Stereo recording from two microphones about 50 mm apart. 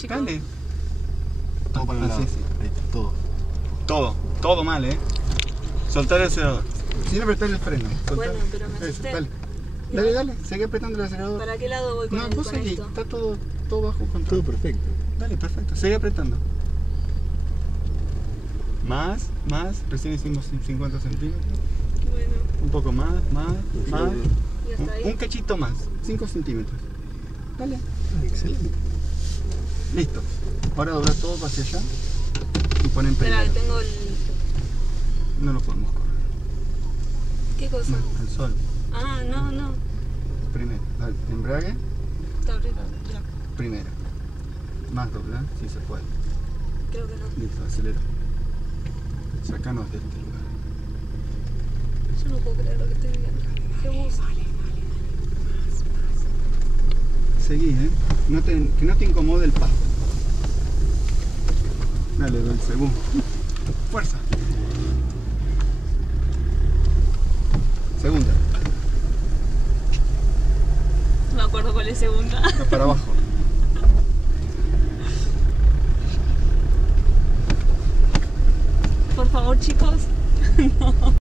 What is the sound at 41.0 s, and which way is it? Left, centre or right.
Speech, centre.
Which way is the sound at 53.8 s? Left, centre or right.
Centre.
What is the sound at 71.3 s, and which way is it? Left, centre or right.
Speech, centre.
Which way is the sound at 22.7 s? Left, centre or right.
Centre.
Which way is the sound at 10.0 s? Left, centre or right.
Right.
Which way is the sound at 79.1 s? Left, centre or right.
Centre.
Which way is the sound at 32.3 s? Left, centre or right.
Centre.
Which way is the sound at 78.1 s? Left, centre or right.
Centre.